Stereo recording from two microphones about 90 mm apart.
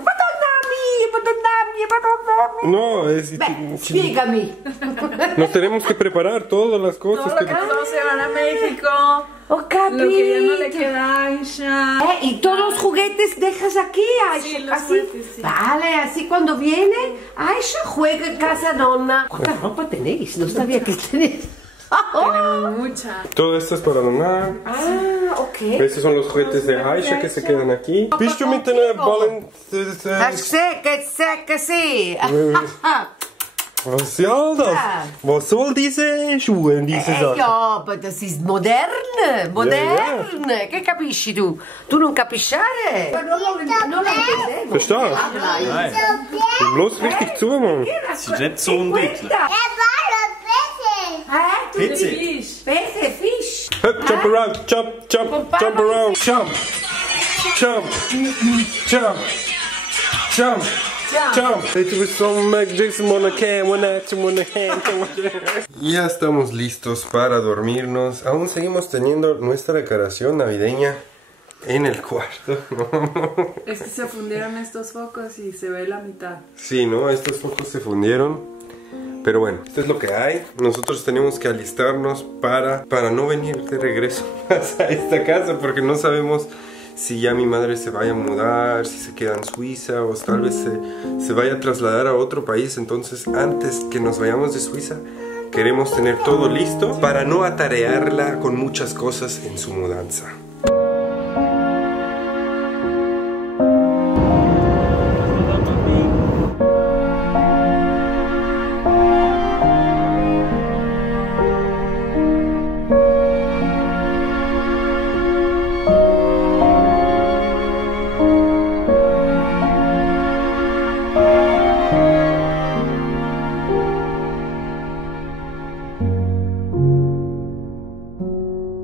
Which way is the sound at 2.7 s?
20° right (ahead or behind).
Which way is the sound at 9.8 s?
5° right (ahead or behind).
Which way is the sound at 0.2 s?
35° right (ahead or behind).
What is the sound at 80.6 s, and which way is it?
Speech, centre (ahead or behind).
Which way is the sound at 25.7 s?
50° left (ahead or behind).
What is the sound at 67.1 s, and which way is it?
Speech, 15° right (ahead or behind).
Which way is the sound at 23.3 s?
35° left (ahead or behind).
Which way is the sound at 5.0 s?
15° right (ahead or behind).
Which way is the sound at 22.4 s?
5° right (ahead or behind).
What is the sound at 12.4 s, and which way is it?
A woman's voice, 15° left (ahead or behind).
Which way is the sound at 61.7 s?
15° right (ahead or behind).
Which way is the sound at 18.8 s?
15° left (ahead or behind).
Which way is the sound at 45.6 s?
Centre (ahead or behind).